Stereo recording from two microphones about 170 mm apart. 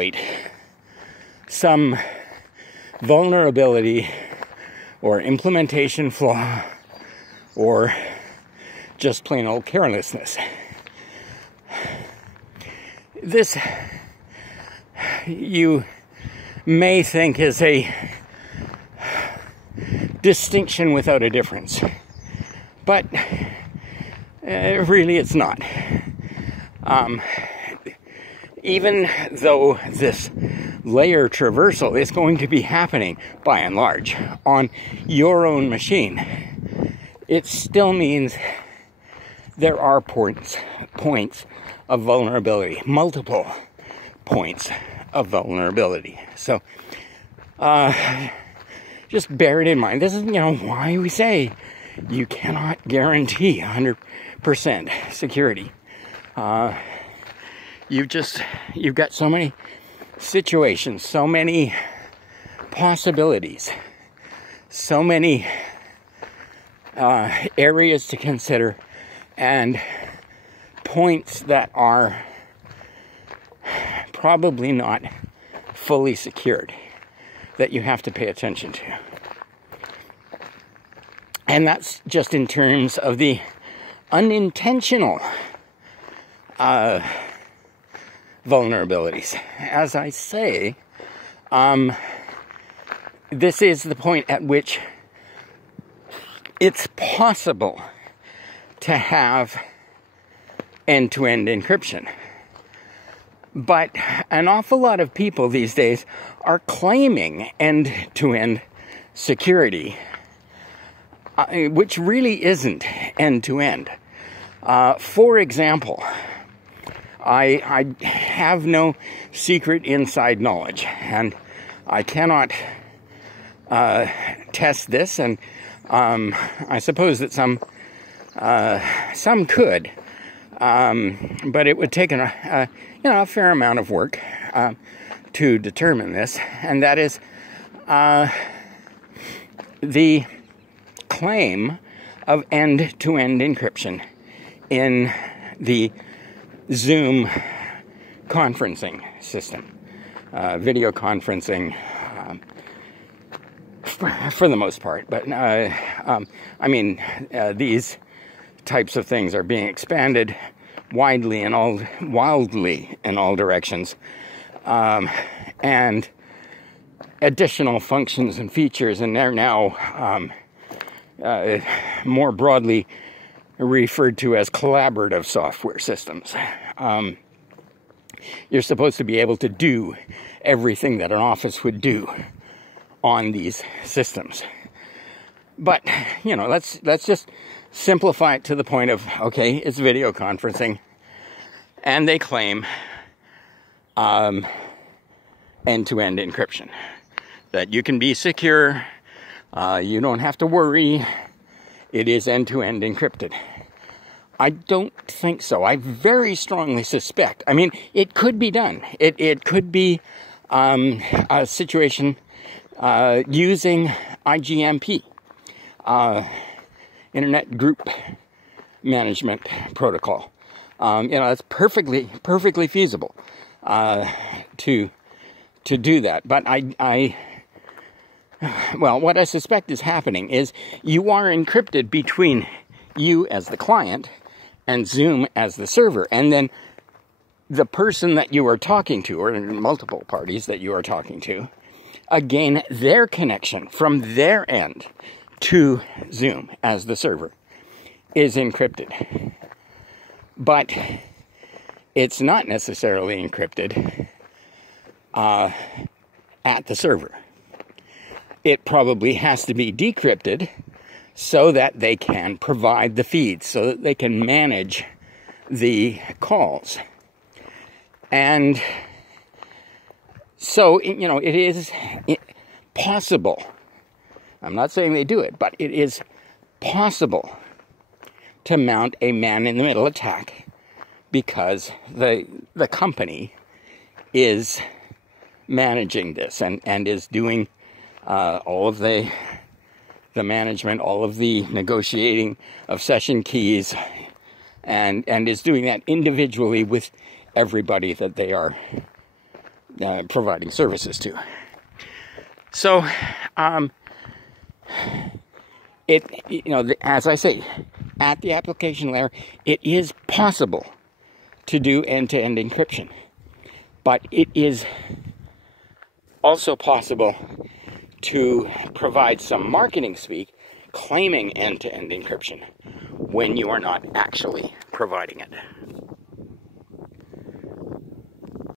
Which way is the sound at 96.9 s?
45° right (ahead or behind).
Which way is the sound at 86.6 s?
45° right (ahead or behind).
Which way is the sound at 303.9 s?
25° right (ahead or behind).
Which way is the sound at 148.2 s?
40° right (ahead or behind).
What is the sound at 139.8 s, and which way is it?
Speech, 45° right (ahead or behind).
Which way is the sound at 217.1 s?
35° right (ahead or behind).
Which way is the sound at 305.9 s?
35° right (ahead or behind).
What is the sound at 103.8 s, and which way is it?
Speech, 45° right (ahead or behind).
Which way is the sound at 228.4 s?
35° right (ahead or behind).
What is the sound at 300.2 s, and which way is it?
Speech, 25° right (ahead or behind).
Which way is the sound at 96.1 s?
45° right (ahead or behind).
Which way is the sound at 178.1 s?
40° right (ahead or behind).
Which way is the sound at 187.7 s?
35° right (ahead or behind).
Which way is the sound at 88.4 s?
45° right (ahead or behind).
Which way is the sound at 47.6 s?
45° right (ahead or behind).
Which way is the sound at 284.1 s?
40° right (ahead or behind).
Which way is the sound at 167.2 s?
40° right (ahead or behind).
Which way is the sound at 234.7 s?
30° right (ahead or behind).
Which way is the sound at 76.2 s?
35° right (ahead or behind).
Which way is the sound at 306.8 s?
20° right (ahead or behind).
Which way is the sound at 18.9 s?
50° right (ahead or behind).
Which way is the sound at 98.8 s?
35° right (ahead or behind).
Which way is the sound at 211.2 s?
40° right (ahead or behind).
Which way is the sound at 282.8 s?
40° right (ahead or behind).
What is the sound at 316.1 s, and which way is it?
Speech, 30° right (ahead or behind).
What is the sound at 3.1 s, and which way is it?
Speech, 45° right (ahead or behind).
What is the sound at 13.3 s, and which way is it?
Gasp, 45° right (ahead or behind).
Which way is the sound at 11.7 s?
45° right (ahead or behind).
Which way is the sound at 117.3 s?
50° right (ahead or behind).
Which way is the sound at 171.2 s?
40° right (ahead or behind).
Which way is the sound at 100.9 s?
45° right (ahead or behind).